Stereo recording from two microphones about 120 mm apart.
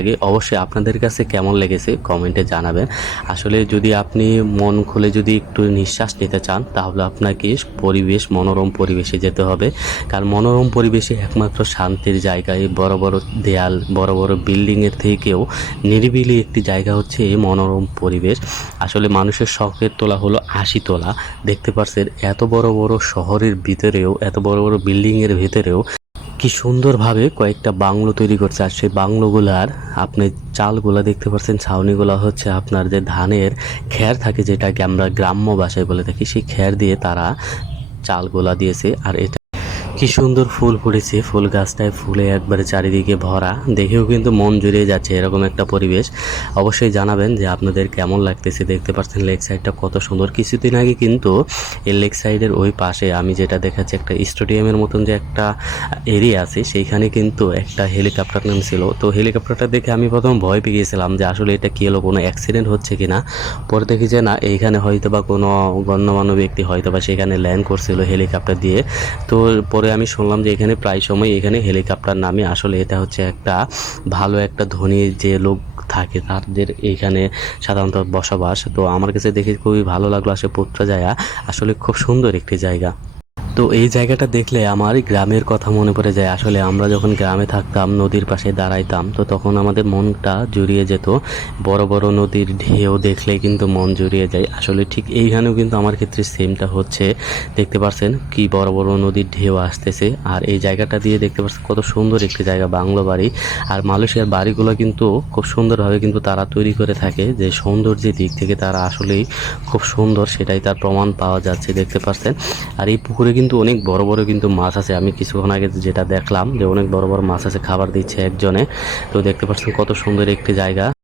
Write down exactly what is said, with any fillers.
অবশ্যই আপনাদের কাছে কেমন লেগেছে কমেন্টে জানাবেন। আসলে যদি আপনি মন খুলে যদি একটু নিঃশ্বাস নিতে চান তাহলে আপনাকে পরিবেশ মনোরম পরিবেশে যেতে হবে, কারণ মনোরম পরিবেশে একমাত্র শান্তির জায়গায় বড় বড় দেয়াল বড় বড় বিল্ডিংয়ের থেকেও নিরিবিলি একটি জায়গা হচ্ছে এই মনোরম পরিবেশ। আসলে মানুষের শখের তোলা হলো আশি তোলা। দেখতে পাচ্ছেন এত বড় বড় শহরের ভিতরেও এত বড় বড় বিল্ডিংয়ের ভিতরেও কি সুন্দরভাবে কয়েকটা বাংলো তৈরি করছে। আর সেই বাংলোগুলার আপনি চালগুলা দেখতে পাচ্ছেন, ছাউনিগুলা হচ্ছে আপনার যে ধানের খ্যার থাকে যেটাকে আমরা গ্রাম্য ভাষায় বলে থাকি, সেই খ্যার দিয়ে তারা চালগুলা দিয়েছে। আর এটা কি সুন্দর ফুল ফুটেছে, ফুল গাছটায় ফুলে একবারে চারিদিকে ভরা, দেখেও কিন্তু মন জুড়িয়ে যাচ্ছে এরকম একটা পরিবেশ। অবশ্যই জানাবেন যে আপনাদের কেমন লাগতেছে। দেখতে পাচ্ছেন লেক সাইডটা কত সুন্দর। কিছুদিন আগে কিন্তু এই লেক সাইডের ওই পাশে আমি যেটা দেখাচ্ছি একটা স্টেডিয়ামের মতন যে একটা এরিয়া আছে, সেইখানে কিন্তু একটা হেলিকপ্টার নামছিল। তো হেলিকপ্টারটা দেখে আমি প্রথম ভয় পেয়ে গিয়েছিলাম যে আসলে এটা কী হলো, কোনো অ্যাক্সিডেন্ট হচ্ছে কি না। পরে দেখি যে না, এইখানে হয়তো বা কোনো গণ্যমান্য ব্যক্তি হয়তো বা সেখানে ল্যান্ড করছিল হেলিকপ্টার দিয়ে। তো পরে আমি শুনলাম যে এখানে প্রায় সময় এখানে হেলিকপ্টার নামে। আসলে এটা হচ্ছে একটা ভালো একটা ধনী যে লোক থাকে তাদের এইখানে সাধারণত বসবাস। তো আমার কাছে দেখে খুবই ভালো লাগলো। আসলে পুত্রজায়া আসলে খুব সুন্দর একটি জায়গা। তো এই জায়গাটা দেখলে আমার গ্রামের কথা মনে পড়ে যায়। আসলে আমরা যখন গ্রামে থাকতাম নদীর পাশে দাঁড়াইতাম, তো তখন আমাদের মনটা জুড়িয়ে যেত। বড় বড় নদীর ঢেউ দেখলে কিন্তু মন জুড়িয়ে যায়। আসলে ঠিক এইখানেও কিন্তু আমার ক্ষেত্রে সেমটা হচ্ছে। দেখতে পাচ্ছেন কি বড় বড় নদীর ঢেউ আসতেছে। আর এই জায়গাটা দিয়ে দেখতে পাচ্ছেন কত সুন্দর একটি জায়গা, বাংলো বাড়ি। আর মালয়েশিয়ার বাড়িগুলো কিন্তু খুব সুন্দরভাবে কিন্তু তারা তৈরি করে থাকে, যে সৌন্দর্যের দিক থেকে তারা আসলেই খুব সুন্দর, সেটাই তার প্রমাণ পাওয়া যাচ্ছে। দেখতে পাচ্ছেন আর এই পুকুরে কিন্তু অনেক বড় বড় কিন্তু মাছ আছে। আমি কিছুক্ষণ আগে যেটা দেখলাম যে অনেক বড় বড় মাছ আছে, খাবার দিচ্ছে একজনে। তো দেখতে পাচ্ছেন কত সুন্দর একটি জায়গা।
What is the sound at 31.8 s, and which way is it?
Speech, 40° right (ahead or behind).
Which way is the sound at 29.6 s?
55° right (ahead or behind).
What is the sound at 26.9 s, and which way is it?
Speech, 35° right (ahead or behind).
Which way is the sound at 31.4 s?
30° right (ahead or behind).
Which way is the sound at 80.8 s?
45° right (ahead or behind).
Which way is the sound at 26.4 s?
55° right (ahead or behind).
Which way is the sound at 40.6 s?
25° right (ahead or behind).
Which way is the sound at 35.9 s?
35° right (ahead or behind).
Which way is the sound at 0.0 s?
40° right (ahead or behind).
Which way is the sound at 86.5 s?
55° right (ahead or behind).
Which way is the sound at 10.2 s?
25° right (ahead or behind).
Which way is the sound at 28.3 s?
55° right (ahead or behind).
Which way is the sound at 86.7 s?
40° right (ahead or behind).